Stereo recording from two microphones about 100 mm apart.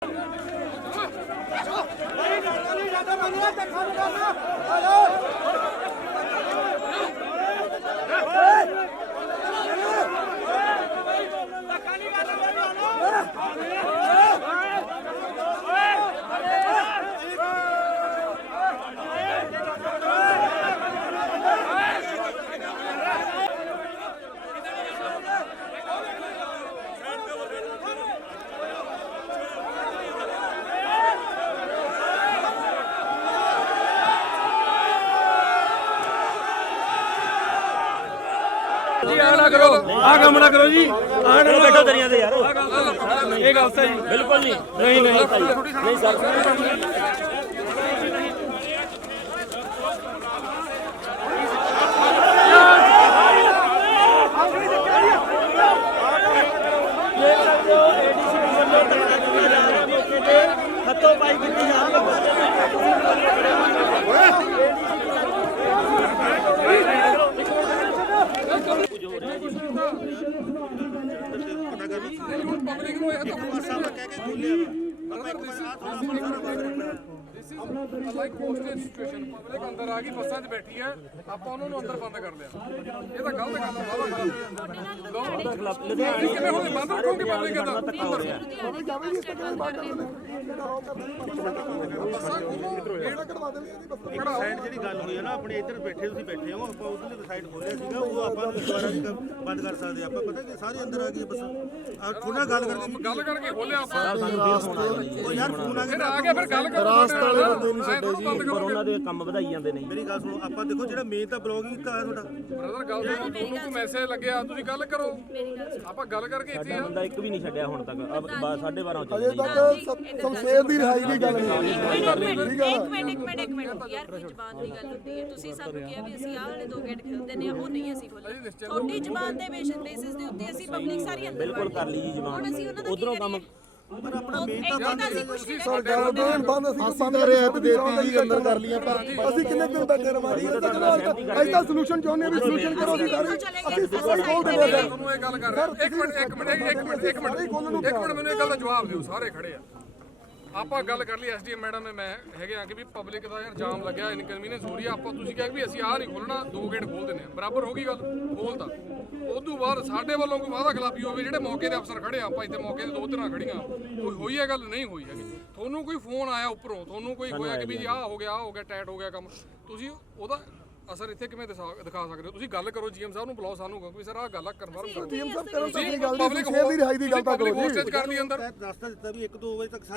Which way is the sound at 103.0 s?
15° right (ahead or behind).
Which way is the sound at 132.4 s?
Centre (ahead or behind).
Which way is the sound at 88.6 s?
5° right (ahead or behind).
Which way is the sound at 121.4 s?
50° left (ahead or behind).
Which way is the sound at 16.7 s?
5° right (ahead or behind).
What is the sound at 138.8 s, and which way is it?
A man's voice, 30° right (ahead or behind).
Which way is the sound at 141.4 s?
30° right (ahead or behind).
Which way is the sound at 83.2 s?
20° right (ahead or behind).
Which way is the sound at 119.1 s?
25° right (ahead or behind).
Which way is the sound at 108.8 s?
25° left (ahead or behind).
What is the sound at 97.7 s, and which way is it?
A man's voice, 15° left (ahead or behind).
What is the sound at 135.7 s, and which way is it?
A man's voice, 20° right (ahead or behind).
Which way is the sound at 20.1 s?
30° left (ahead or behind).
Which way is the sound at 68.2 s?
70° right (ahead or behind).